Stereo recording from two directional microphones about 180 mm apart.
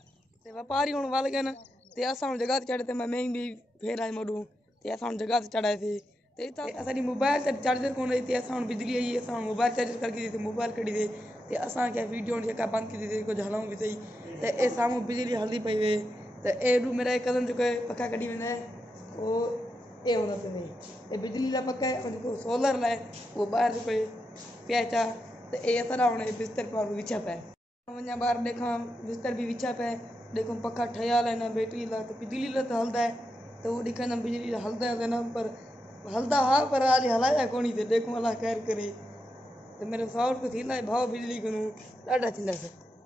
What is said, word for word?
ते व्यापारी हूँ वल गए ते अस हूँ जगह चढ़े थे मैं मैं भी फिर आए मोड़ू ते अस हूँ जगह चढ़ाए थे ते असारी मोबाइल चार्जर कौन रही थी अस हूँ बिजली आई अस हूँ मोबाइल चार्जर करके दी मोबाइल कड़ी थे ते असां क्या वीडियो जेका बंद की थी कुछ हलाऊं भी सही ते ए सामू बिजली हल्दी पई वे ते ए मेरा एक कदम जो है पक्का कड़ी वेंदा है वो ए होना से ए बिजली ला पक्का है जो सोलर ला वो बाहर कोई प्याचा ते ए असरा होने बिस्तर पर विछा पे वना बाहर देखा बिस्तर भी विछा पे देखो पक्का ठया लेना बैटरी ला तो बिजली ला तो हलदा है तो वो दिखना बिजली ला हलदा है ना पर हलदा हा पर आज हलाया कोनी थे देखो अल्लाह खैर करे तो मेरे सौर को थी ना भाव बिजली को डाटा चिंता से।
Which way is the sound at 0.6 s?
Centre (ahead or behind).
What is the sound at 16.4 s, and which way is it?
A man's voice, 10° right (ahead or behind).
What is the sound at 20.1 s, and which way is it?
Speech, 25° left (ahead or behind).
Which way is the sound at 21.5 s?
20° left (ahead or behind).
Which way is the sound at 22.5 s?
Centre (ahead or behind).